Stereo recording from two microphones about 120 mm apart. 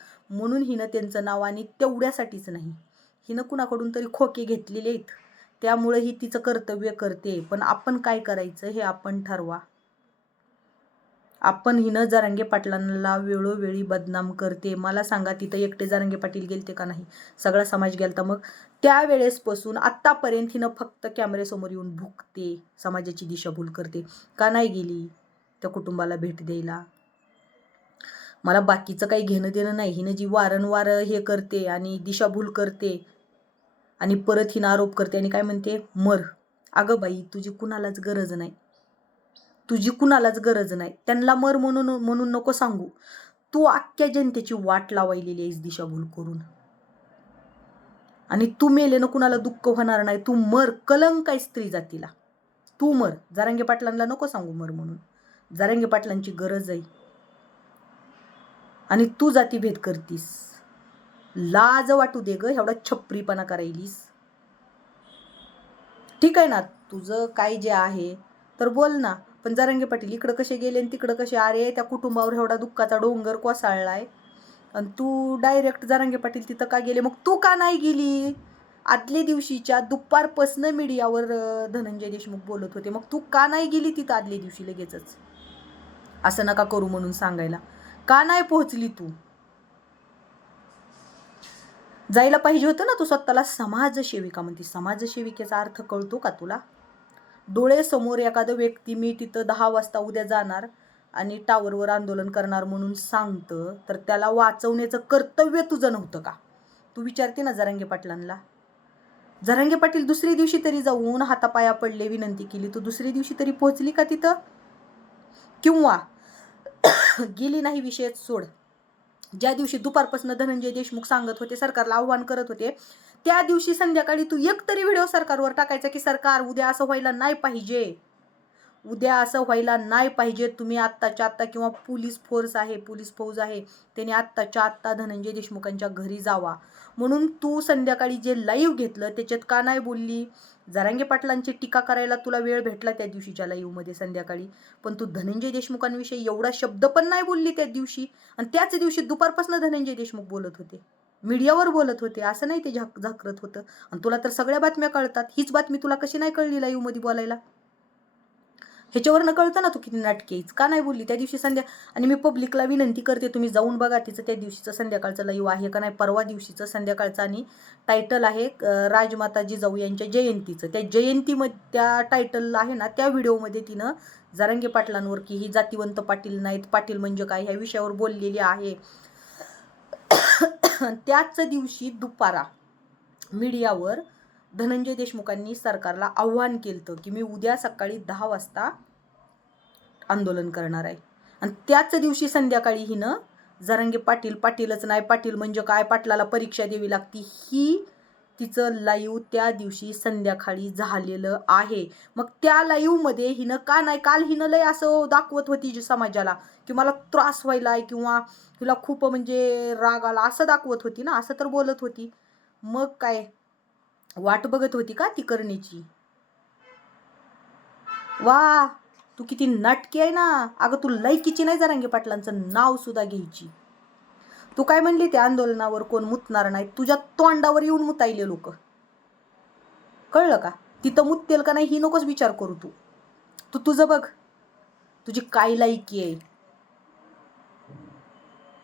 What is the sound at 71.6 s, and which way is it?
Speech, 45° right (ahead or behind).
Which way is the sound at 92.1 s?
45° right (ahead or behind).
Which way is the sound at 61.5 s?
45° right (ahead or behind).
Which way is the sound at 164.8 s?
40° right (ahead or behind).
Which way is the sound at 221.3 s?
50° right (ahead or behind).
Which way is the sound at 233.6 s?
50° right (ahead or behind).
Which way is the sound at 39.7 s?
45° right (ahead or behind).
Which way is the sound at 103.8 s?
45° right (ahead or behind).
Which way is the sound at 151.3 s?
45° right (ahead or behind).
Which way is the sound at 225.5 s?
15° right (ahead or behind).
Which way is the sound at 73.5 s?
45° right (ahead or behind).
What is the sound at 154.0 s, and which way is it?
Speech, 45° right (ahead or behind).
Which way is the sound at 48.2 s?
45° right (ahead or behind).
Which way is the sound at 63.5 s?
45° right (ahead or behind).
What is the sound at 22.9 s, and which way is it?
Speech, 40° right (ahead or behind).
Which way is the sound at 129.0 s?
40° right (ahead or behind).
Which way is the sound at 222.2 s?
15° right (ahead or behind).